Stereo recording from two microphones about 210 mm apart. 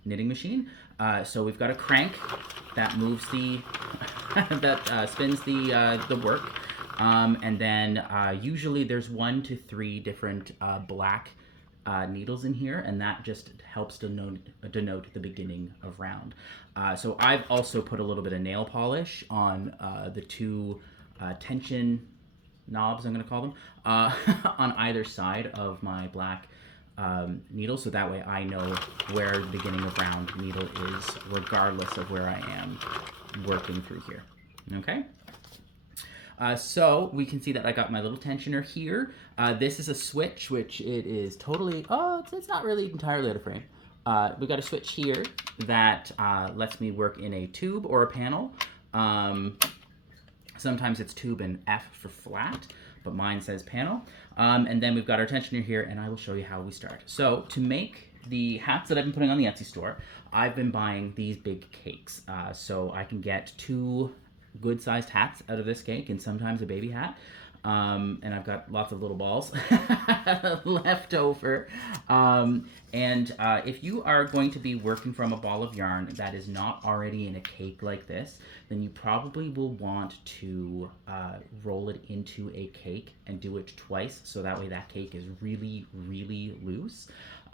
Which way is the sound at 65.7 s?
55° right (ahead or behind).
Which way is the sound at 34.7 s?
55° right (ahead or behind).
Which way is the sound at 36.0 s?
55° right (ahead or behind).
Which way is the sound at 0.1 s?
55° right (ahead or behind).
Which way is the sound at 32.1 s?
50° right (ahead or behind).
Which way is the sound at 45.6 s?
45° right (ahead or behind).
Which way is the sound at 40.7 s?
20° right (ahead or behind).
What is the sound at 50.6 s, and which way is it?
Speech, 50° right (ahead or behind).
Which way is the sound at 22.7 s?
55° right (ahead or behind).